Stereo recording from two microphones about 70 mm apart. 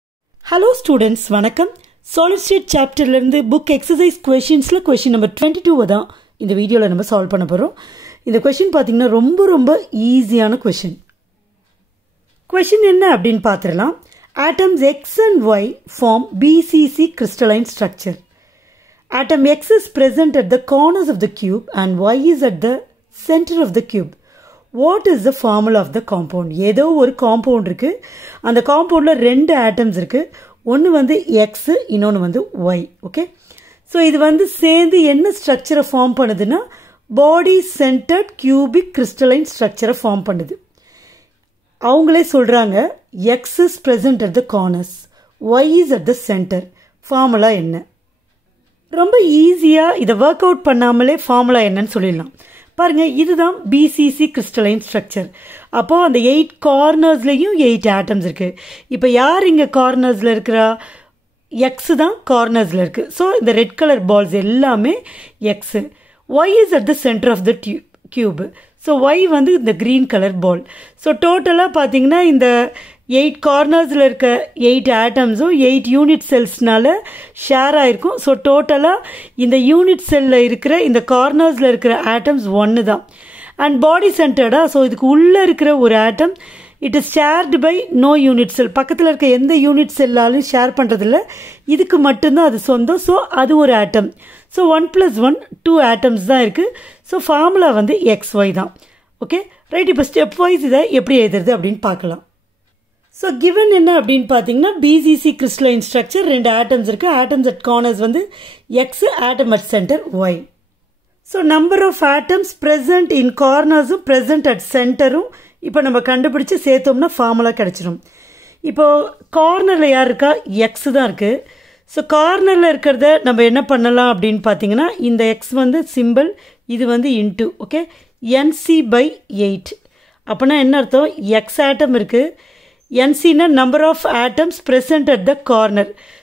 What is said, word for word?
Hello students, வணக்கம். Solid state chapterல இருந்து book exercise questionsல question number twenty-two தான் இந்த வீடியோல நம்ம சால்வ் பண்ண போறோம். இந்த question பாத்தீங்கன்னா ரொம்ப ரொம்ப ஈஸியான question. question என்ன அப்படினு பாத்துறலாம். Atoms X and Y form B C C crystalline structure. Atom X is present at the corners of the cube and Y is at the center of the cube. What is the formula of the compound? ஏதோ ஒரு compound இருக்கு. அந்த compoundல ரெண்டு atoms இருக்கு. ஒன்னு வந்து X, இன்னொன்னு வந்து Y. Okay? So இது வந்து சேர்ந்து என்ன structure form பண்ணுதுன்னா body centered cubic crystalline structure form பண்ணுது. அவங்களே சொல்றாங்க X is present at the corners, Y is at the center. Formula என்ன? ரொம்ப ஈஸியா இத வொர்க் அவுட் பண்ணாமலே ஃபார்முலா என்னன்னு சொல்லிடலாம். பாருங்க இதுதான் B C C crystalline structure. அப்போ அந்த eight cornersலயும் eight atoms இருக்கு. இப்போ யார் இங்க cornersல இருக்குறா? X தான் cornersல இருக்கு. சோ இந்த red color balls எல்லாமே X. Y is at the center of the cube. So Y வந்து இந்த green color ball. So டோட்டலா பாத்தீங்கன்னா இந்த eight cornersல இருக்க eight atomsம் eight unit cellsனால ஷேர் ஆயிருக்கும். So டோட்டலா இந்த unit cellல இருக்கிற இந்த cornersல இருக்கிற atoms one தான். And body centered, so இதுக்கு உள்ள இருக்கிற ஒரு atom it is shared by no unit cell. பக்கத்துல இருக்க எந்த unit cellலாலும் ஷேர் பண்றது இல்ல. இதுக்கு மட்டும் தான் அது சொந்தம். So அது ஒரு atom. So one plus one two atoms தான் இருக்கு. So formula வந்து X Y தான். Okay? Right, இப்போ step wise இத எப்படி எழுதுறது அப்படினு பார்க்கலாம். So given என்ன அப்படினு பாத்தீங்கன்னா B C C crystalline structure ரெண்டு atoms இருக்கு. Atoms at corners வந்து X, atom at center Y. So number of atoms present in corners present at center இப்போ நம்ம கண்டுபிடிச்சு சேர்த்தோம்னா ஃபார்முலா கிடைச்சிரும். இப்போ கார்னர்ல யார் இருக்கா? X தான் இருக்கு. So கார்னர்ல இருக்கிறத நம்ம என்ன பண்ணலாம் அப்படினு பாத்தீங்கன்னா இந்த X வந்து சிம்பிள், இது வந்து into, okay? N C by eight. அப்பனா என்ன அர்த்தம்? X atom இருக்கு. N C na number of atoms present at the corner.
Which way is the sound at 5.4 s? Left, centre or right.
Right.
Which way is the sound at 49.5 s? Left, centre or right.
Right.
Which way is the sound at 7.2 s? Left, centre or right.
Right.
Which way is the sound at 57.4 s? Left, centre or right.
Centre.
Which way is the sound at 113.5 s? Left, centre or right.
Right.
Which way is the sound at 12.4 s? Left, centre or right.
Right.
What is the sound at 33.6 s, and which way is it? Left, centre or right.
Speech, right.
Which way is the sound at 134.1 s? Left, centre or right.
Centre.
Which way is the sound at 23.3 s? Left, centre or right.
Right.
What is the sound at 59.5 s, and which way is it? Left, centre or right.
A woman's voice, centre.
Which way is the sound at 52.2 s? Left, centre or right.
Right.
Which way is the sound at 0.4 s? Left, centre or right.
Right.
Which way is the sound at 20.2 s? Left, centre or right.
Right.